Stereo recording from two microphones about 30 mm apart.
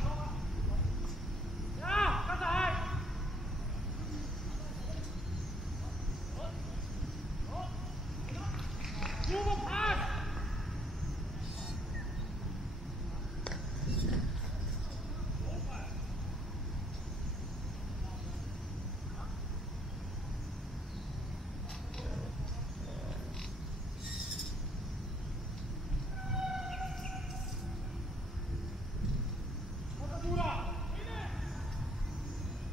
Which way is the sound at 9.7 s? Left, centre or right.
Left.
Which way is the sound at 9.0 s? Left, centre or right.
Centre.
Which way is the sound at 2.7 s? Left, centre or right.
Centre.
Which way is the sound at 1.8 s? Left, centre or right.
Left.